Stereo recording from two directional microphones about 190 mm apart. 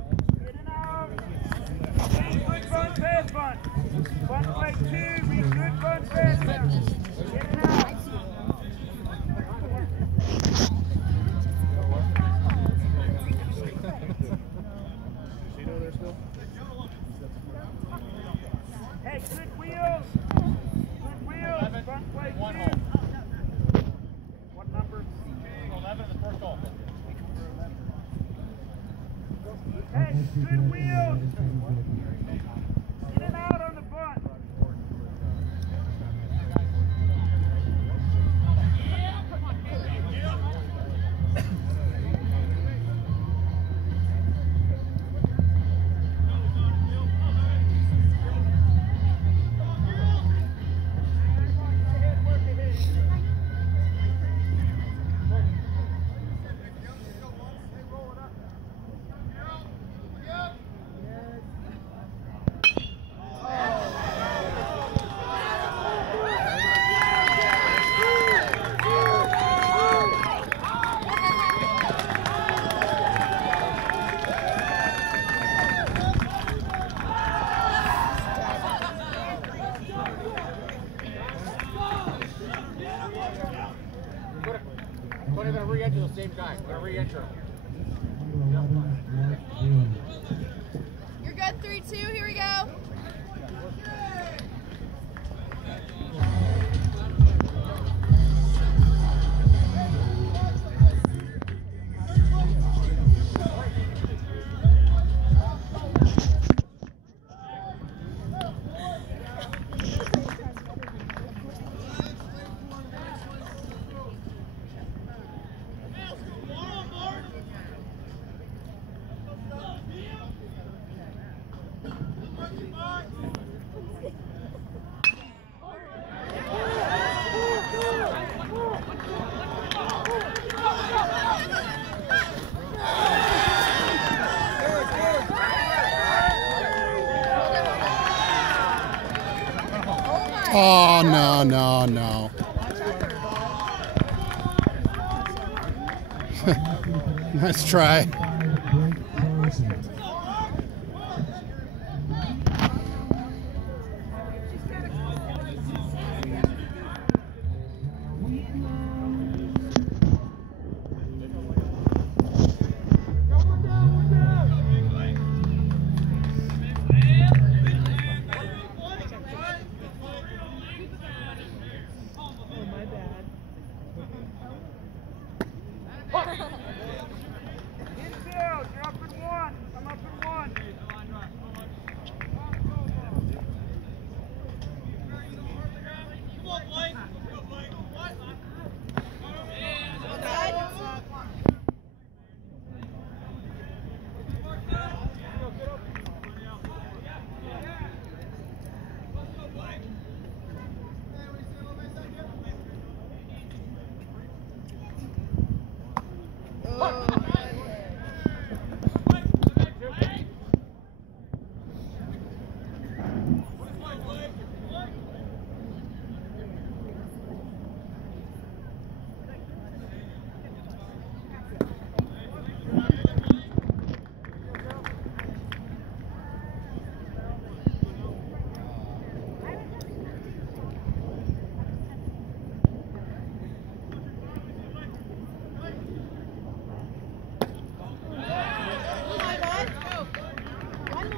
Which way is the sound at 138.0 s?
40° right (ahead or behind).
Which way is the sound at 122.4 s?
40° right (ahead or behind).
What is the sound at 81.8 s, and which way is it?
Run, 40° right (ahead or behind).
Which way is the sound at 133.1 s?
35° right (ahead or behind).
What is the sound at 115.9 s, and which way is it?
Vehicle, 35° right (ahead or behind).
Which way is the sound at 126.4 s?
40° right (ahead or behind).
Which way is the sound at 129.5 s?
40° right (ahead or behind).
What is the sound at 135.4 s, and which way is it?
Run, 50° right (ahead or behind).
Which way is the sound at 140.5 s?
35° right (ahead or behind).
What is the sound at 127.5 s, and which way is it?
Run, 60° right (ahead or behind).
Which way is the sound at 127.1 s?
40° right (ahead or behind).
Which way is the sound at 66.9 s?
45° right (ahead or behind).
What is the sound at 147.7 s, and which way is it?
Speech, 25° right (ahead or behind).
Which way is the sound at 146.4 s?
30° right (ahead or behind).